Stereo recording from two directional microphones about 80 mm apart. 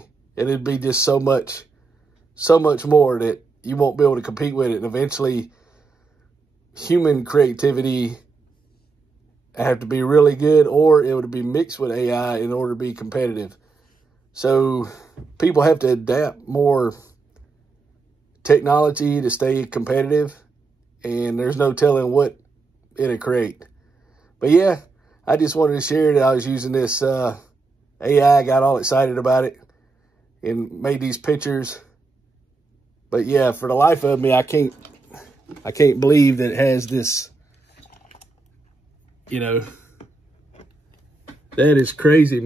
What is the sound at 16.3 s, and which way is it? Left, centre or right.
Speech, left.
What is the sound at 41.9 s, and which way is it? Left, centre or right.
Speech, left.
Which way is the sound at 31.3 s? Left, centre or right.
Left.